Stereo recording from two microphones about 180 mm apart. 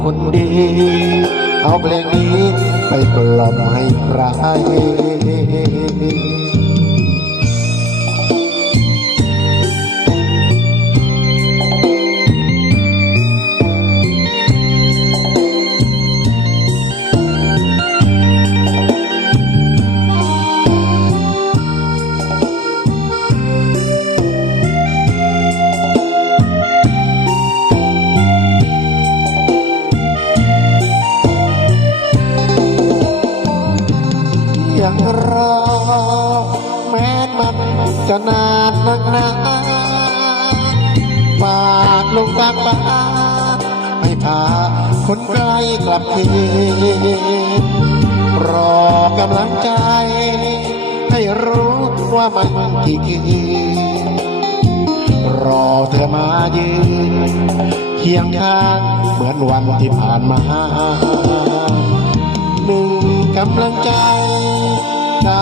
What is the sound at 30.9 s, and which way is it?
Music, 35° right (ahead or behind).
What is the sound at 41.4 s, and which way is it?
Music, 30° right (ahead or behind).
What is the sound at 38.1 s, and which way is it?
Music, 35° right (ahead or behind).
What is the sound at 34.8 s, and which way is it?
Music, 35° right (ahead or behind).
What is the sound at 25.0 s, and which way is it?
Music, 35° right (ahead or behind).